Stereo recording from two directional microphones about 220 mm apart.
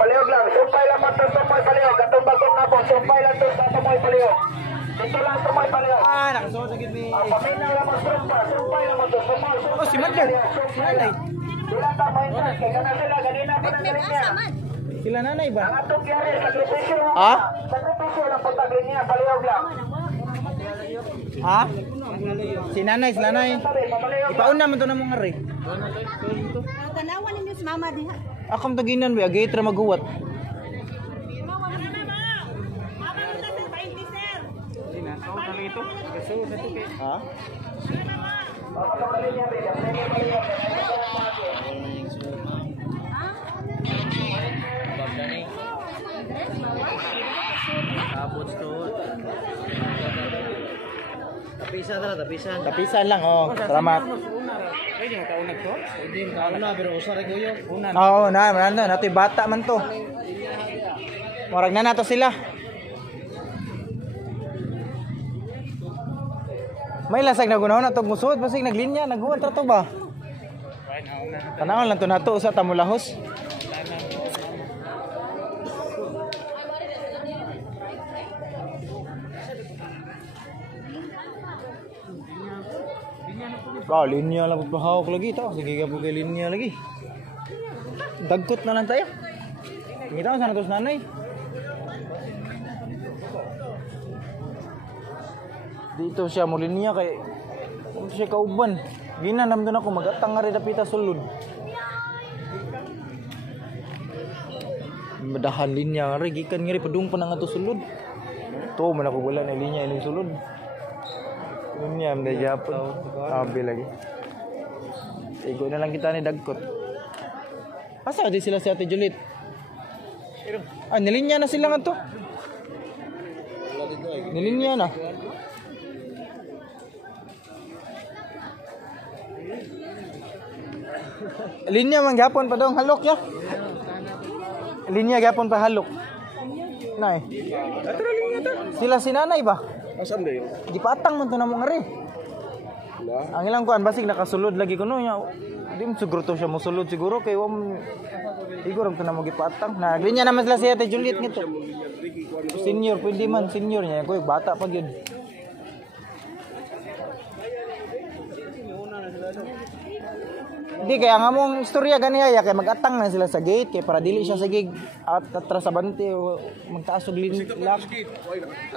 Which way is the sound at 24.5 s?
55° right (ahead or behind).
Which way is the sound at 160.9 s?
5° right (ahead or behind).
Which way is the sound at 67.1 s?
Centre (ahead or behind).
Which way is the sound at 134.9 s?
10° left (ahead or behind).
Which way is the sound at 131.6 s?
20° left (ahead or behind).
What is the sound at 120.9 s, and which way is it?
A man's voice, 55° left (ahead or behind).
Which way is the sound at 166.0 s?
30° right (ahead or behind).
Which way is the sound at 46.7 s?
15° left (ahead or behind).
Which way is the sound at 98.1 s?
20° right (ahead or behind).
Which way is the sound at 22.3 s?
35° right (ahead or behind).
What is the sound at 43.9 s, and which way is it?
Music, 25° left (ahead or behind).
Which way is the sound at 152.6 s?
25° right (ahead or behind).